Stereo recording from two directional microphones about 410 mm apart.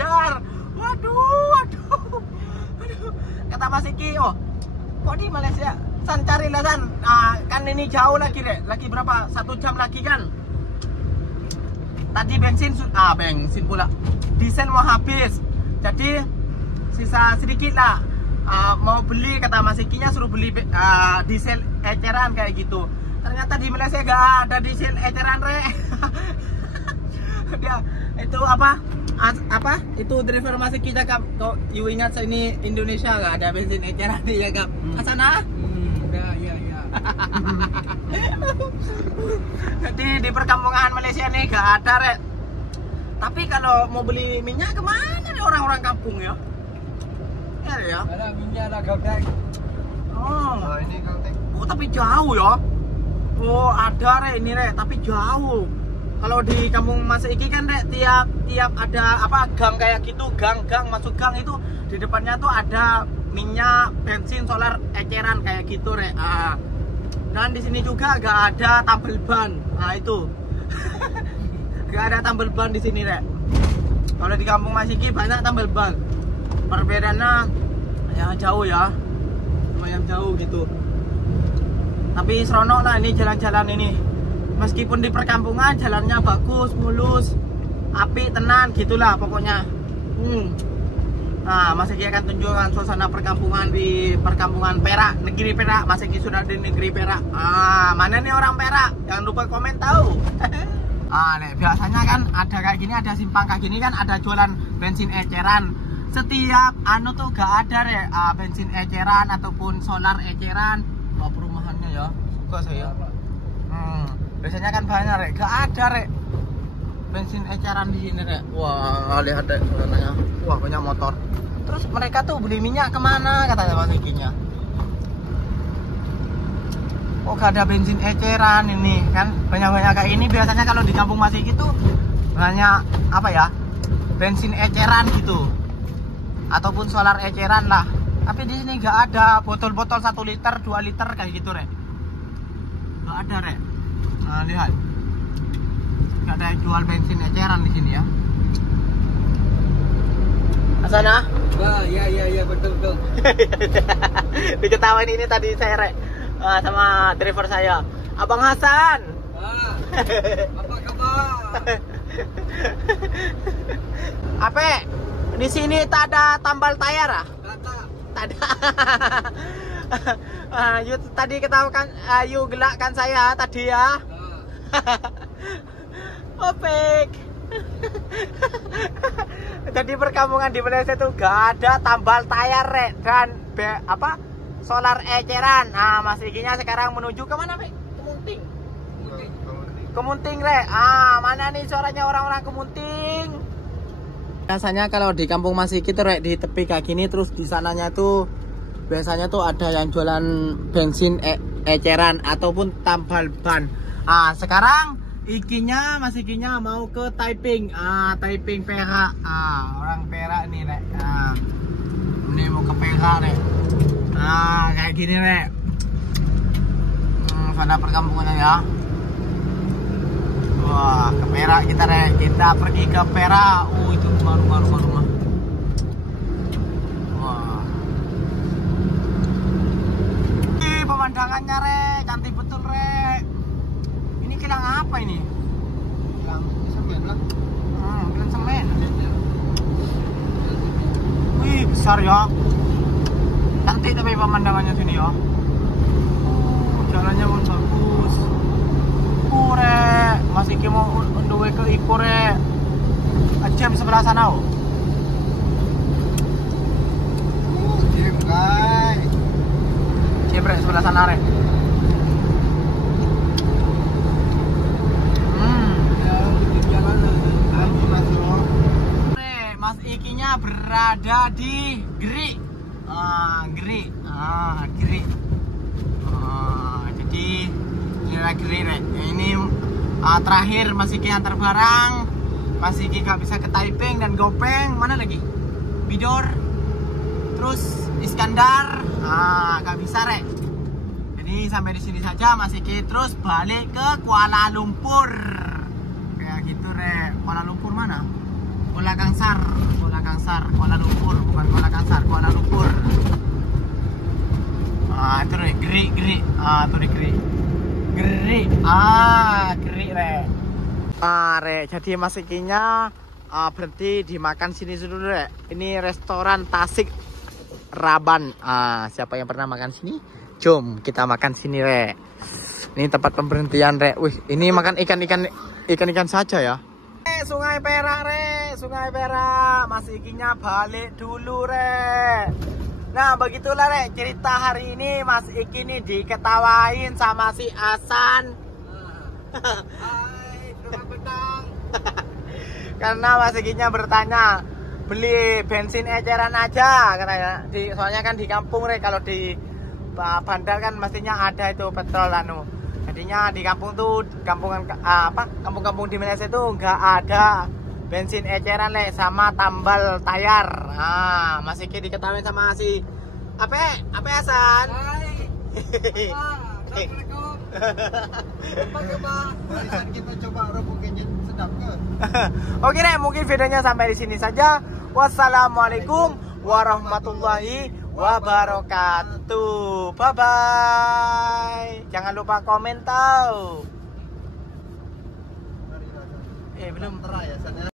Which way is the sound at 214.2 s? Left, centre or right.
Centre.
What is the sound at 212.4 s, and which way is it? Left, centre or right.
Speech, left.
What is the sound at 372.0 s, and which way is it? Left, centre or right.
Speech, centre.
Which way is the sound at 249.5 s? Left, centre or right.
Centre.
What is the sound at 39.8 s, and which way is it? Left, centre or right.
Speech, centre.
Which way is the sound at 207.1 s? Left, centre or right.
Centre.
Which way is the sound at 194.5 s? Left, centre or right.
Centre.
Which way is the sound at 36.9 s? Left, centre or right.
Centre.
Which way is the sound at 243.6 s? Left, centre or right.
Centre.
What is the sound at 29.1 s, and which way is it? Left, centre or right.
Speech, centre.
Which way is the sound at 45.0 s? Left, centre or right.
Centre.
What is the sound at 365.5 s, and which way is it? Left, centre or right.
Speech, centre.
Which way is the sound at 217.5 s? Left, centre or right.
Centre.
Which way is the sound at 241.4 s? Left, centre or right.
Centre.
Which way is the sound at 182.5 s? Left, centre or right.
Centre.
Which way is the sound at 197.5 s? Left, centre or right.
Centre.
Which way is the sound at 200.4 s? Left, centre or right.
Centre.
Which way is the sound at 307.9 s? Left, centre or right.
Centre.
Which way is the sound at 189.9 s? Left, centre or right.
Centre.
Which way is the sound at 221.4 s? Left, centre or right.
Centre.